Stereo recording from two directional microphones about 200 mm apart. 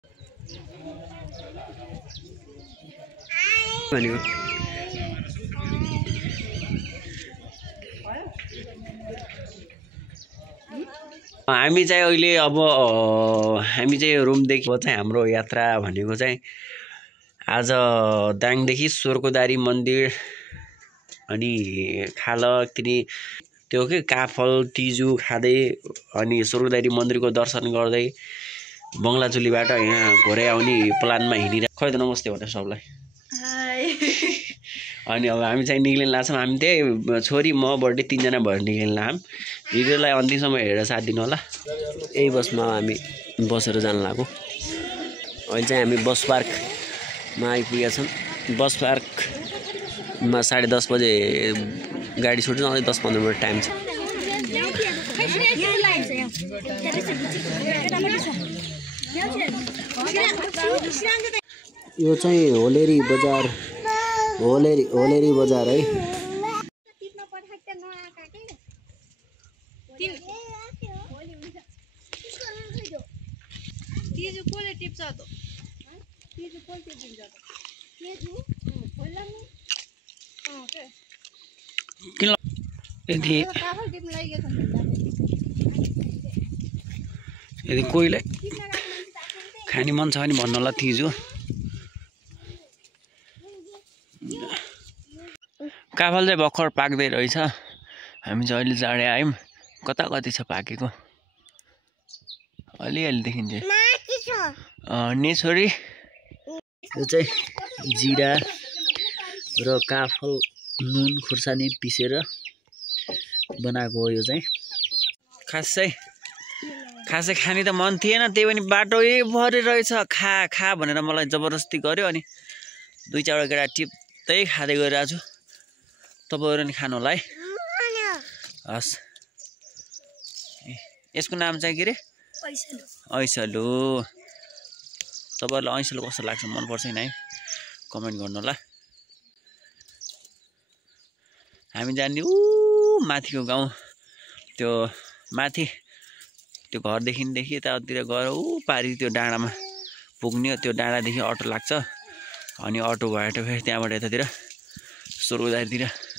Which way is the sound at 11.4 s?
10° left (ahead or behind).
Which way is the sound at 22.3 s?
Centre (ahead or behind).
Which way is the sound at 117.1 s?
Centre (ahead or behind).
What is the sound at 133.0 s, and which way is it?
Speech, 10° left (ahead or behind).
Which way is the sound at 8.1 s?
45° right (ahead or behind).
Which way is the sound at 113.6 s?
5° left (ahead or behind).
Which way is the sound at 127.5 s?
15° right (ahead or behind).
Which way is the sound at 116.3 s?
25° left (ahead or behind).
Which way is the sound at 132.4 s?
30° left (ahead or behind).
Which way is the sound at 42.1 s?
15° left (ahead or behind).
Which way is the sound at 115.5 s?
Centre (ahead or behind).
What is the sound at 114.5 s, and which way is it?
Chicken, 65° left (ahead or behind).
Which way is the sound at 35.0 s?
Centre (ahead or behind).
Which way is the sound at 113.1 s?
40° left (ahead or behind).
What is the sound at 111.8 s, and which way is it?
Speech, centre (ahead or behind).